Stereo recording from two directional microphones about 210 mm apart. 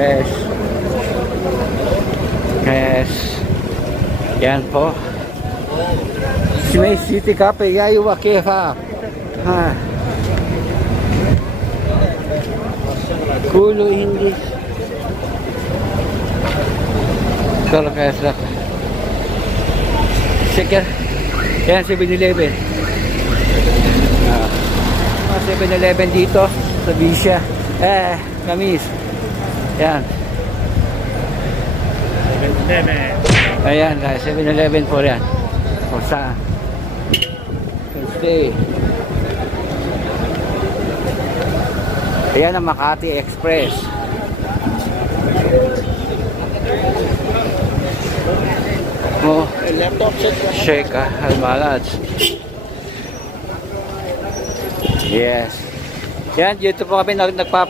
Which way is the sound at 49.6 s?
35° left (ahead or behind).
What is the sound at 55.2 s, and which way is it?
Speech, 15° left (ahead or behind).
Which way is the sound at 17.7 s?
Centre (ahead or behind).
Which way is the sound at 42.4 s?
15° left (ahead or behind).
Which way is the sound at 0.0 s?
5° left (ahead or behind).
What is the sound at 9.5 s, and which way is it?
Speech, 15° right (ahead or behind).